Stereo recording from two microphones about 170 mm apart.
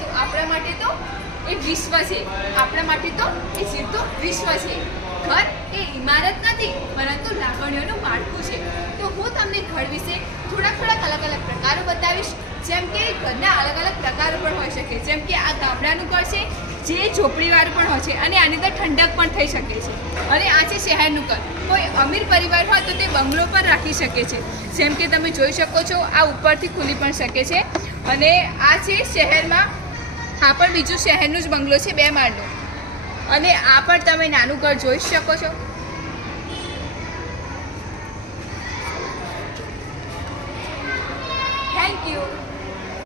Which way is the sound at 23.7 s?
75° right (ahead or behind).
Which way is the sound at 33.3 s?
80° right.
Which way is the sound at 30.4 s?
75° right (ahead or behind).